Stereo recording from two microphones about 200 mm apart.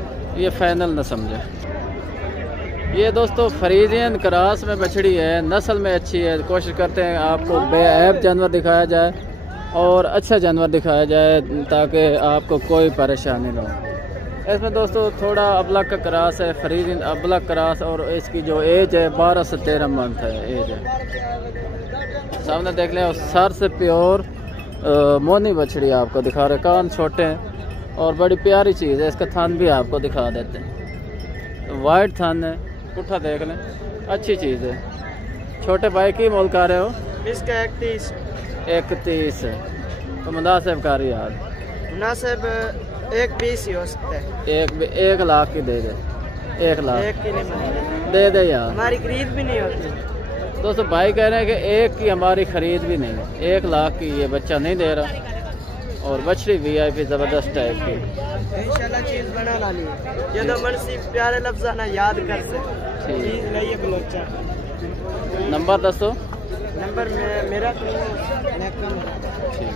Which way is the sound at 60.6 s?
5° left (ahead or behind).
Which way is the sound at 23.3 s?
Centre (ahead or behind).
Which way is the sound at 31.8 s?
Centre (ahead or behind).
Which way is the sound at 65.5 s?
5° left (ahead or behind).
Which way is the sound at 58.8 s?
55° left (ahead or behind).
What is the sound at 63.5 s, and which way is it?
Speech, 35° left (ahead or behind).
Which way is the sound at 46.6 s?
15° right (ahead or behind).